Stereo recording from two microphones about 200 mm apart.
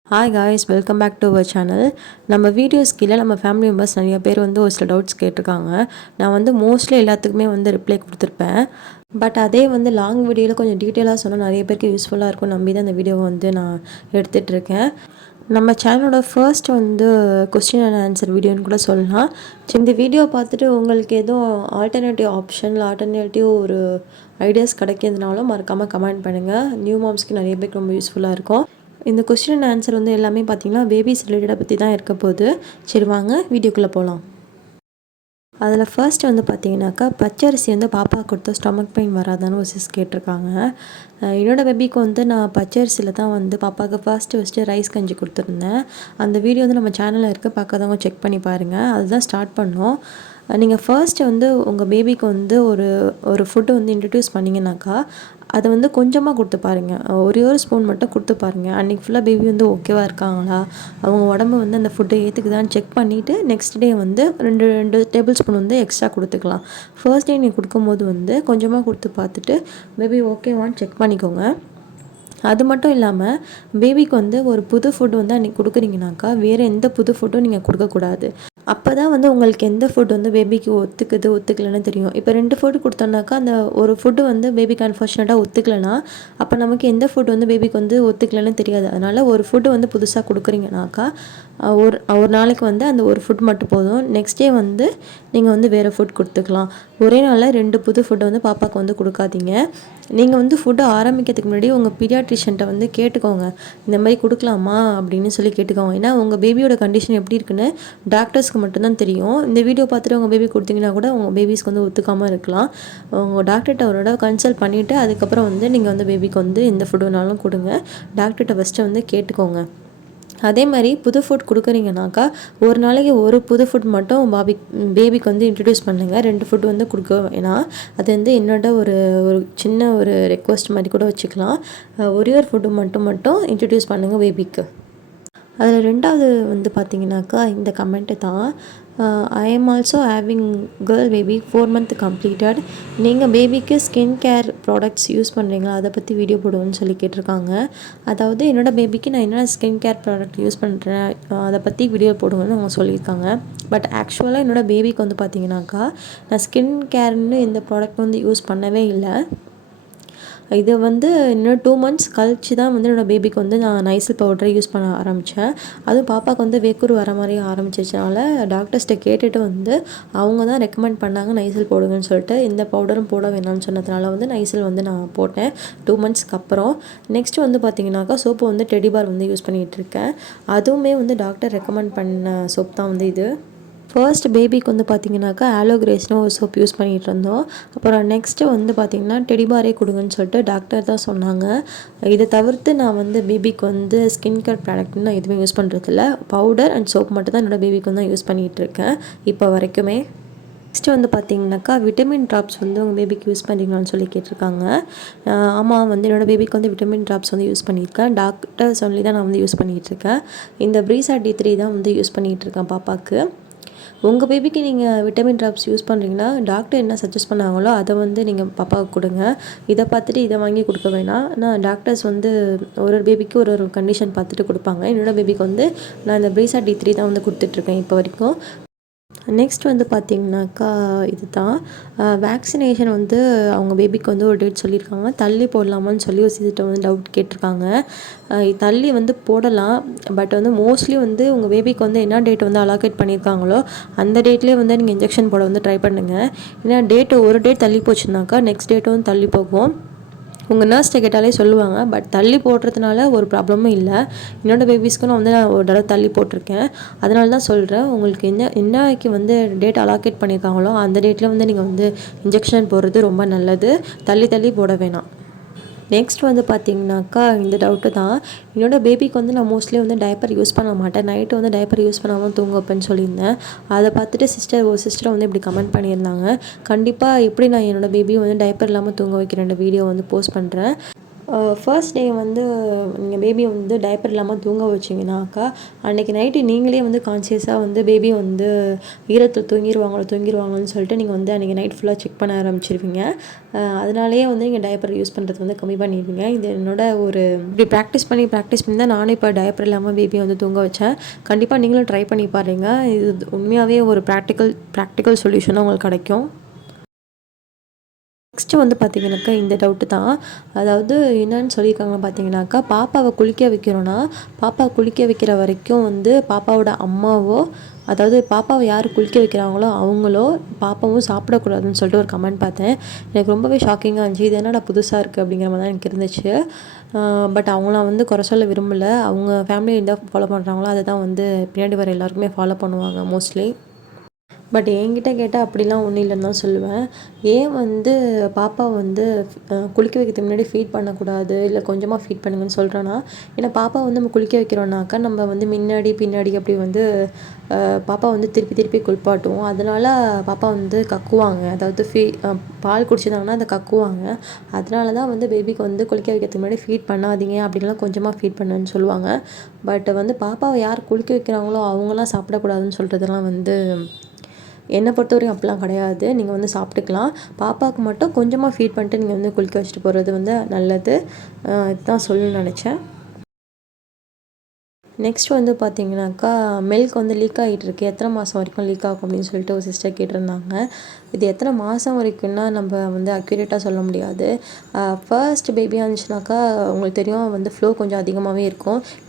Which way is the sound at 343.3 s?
30° right (ahead or behind).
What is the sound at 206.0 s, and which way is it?
A woman's voice, 50° right (ahead or behind).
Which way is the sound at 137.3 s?
40° right (ahead or behind).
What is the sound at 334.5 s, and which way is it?
A woman's voice, 35° right (ahead or behind).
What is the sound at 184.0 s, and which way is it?
A woman's voice, 45° right (ahead or behind).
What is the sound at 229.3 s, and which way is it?
Speech, 50° right (ahead or behind).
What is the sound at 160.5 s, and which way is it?
A woman's voice, 40° right (ahead or behind).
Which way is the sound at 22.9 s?
40° right (ahead or behind).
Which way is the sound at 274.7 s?
45° right (ahead or behind).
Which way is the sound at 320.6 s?
40° right (ahead or behind).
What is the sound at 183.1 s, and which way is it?
Speech, 30° right (ahead or behind).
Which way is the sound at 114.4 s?
50° right (ahead or behind).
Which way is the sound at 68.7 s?
50° right (ahead or behind).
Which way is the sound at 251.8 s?
50° right (ahead or behind).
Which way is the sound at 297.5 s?
55° right (ahead or behind).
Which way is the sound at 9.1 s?
45° right (ahead or behind).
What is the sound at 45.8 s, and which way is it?
Speech, 45° right (ahead or behind).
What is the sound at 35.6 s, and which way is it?
Speech, 45° right (ahead or behind).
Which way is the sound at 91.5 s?
45° right (ahead or behind).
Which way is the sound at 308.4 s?
45° right (ahead or behind).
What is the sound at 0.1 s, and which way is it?
Speech, 55° right (ahead or behind).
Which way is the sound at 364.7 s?
25° right (ahead or behind).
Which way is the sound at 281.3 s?
35° right (ahead or behind).